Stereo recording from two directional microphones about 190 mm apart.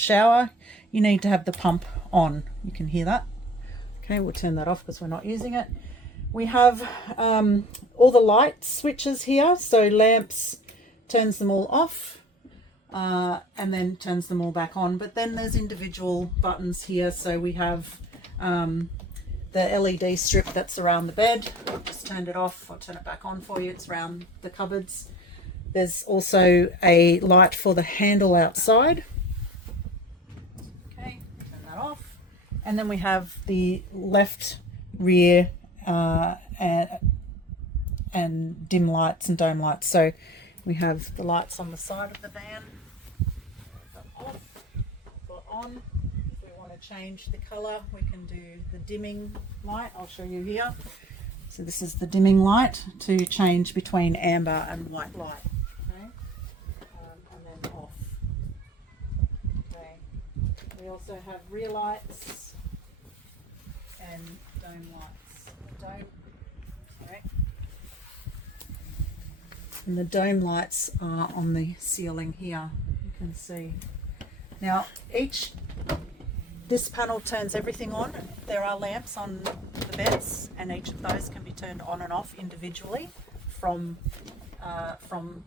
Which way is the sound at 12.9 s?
25° left (ahead or behind).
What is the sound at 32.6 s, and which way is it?
Speech, 5° right (ahead or behind).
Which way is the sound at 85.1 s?
Centre (ahead or behind).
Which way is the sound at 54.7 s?
Centre (ahead or behind).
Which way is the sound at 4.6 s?
20° left (ahead or behind).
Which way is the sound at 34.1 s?
65° left (ahead or behind).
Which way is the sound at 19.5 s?
40° left (ahead or behind).